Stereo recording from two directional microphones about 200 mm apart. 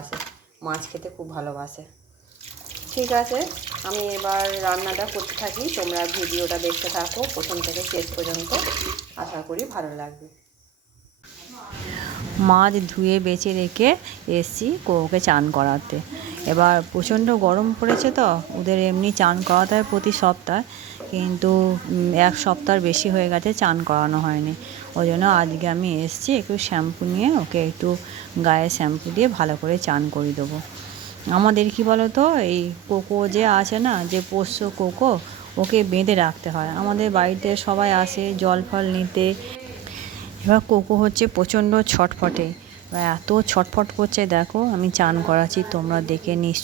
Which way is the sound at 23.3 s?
35° right (ahead or behind).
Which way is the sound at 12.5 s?
40° right (ahead or behind).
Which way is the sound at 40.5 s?
45° right (ahead or behind).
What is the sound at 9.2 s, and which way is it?
Speech, 20° right (ahead or behind).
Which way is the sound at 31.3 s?
35° right (ahead or behind).